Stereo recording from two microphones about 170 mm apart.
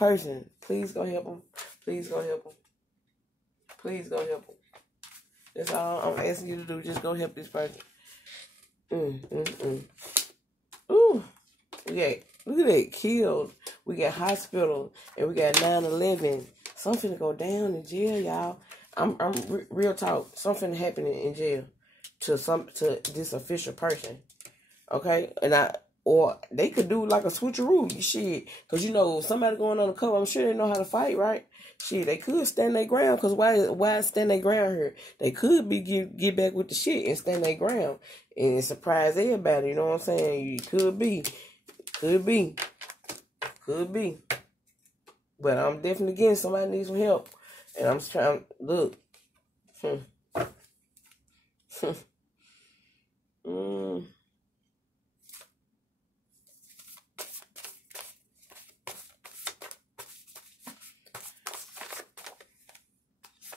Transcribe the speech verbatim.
person. Please go help them. Please go help them. Please go help them. That's all I'm asking you to do. Just go help this person. Mm, mm, mm. Ooh. We got, look at that, killed. We got hospital. And we got nine eleven. Something to go down in jail, y'all. I'm, I'm re real talk. Something happening in jail to some to this official person. Okay? And I... Or they could do like a switcheroo, shit. Because, you know, somebody going on the cover, I'm sure they know how to fight, right? Shit, they could stand their ground. Because why, why stand their ground here? They could be get, get back with the shit and stand their ground. And surprise everybody, you know what I'm saying? You could be. Could be. Could be. But I'm definitely getting somebody needs some help. And I'm just trying to look. Hmm. mm.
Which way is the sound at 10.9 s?
15° left (ahead or behind).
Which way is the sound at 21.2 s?
15° left (ahead or behind).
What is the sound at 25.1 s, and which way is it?
Speech, 20° left (ahead or behind).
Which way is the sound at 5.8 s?
15° left (ahead or behind).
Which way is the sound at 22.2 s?
15° left (ahead or behind).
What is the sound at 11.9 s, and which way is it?
Speech, 15° left (ahead or behind).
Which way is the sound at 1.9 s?
10° left (ahead or behind).